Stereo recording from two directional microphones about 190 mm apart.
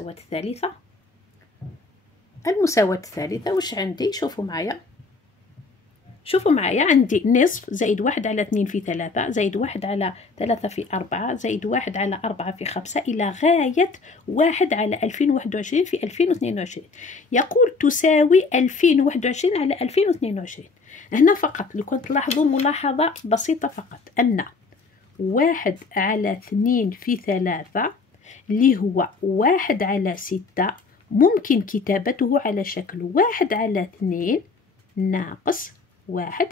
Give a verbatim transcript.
الثالثة المساواة الثالثة واش عندي؟ شوفوا معايا شوفوا معايا عندي نصف زائد واحد على اثنين في ثلاثة زائد واحد على ثلاثة في أربعة زائد واحد على أربعة في خمسة إلى غاية واحد على ألفين وواحد وعشرين في ألفين واثنين وعشرين. يقول تساوي ألفين وواحد وعشرين على ألفين واثنين وعشرين. هنا فقط لو كنت تلاحظوا ملاحظة بسيطة فقط أن واحد على اثنين في ثلاثة اللي هو واحد على ستة ممكن كتابته على شكل واحد على اثنين ناقص واحد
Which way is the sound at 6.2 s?
35° left (ahead or behind).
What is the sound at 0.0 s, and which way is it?
A woman's voice, 30° left (ahead or behind).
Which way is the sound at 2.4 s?
15° left (ahead or behind).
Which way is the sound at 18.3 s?
40° left (ahead or behind).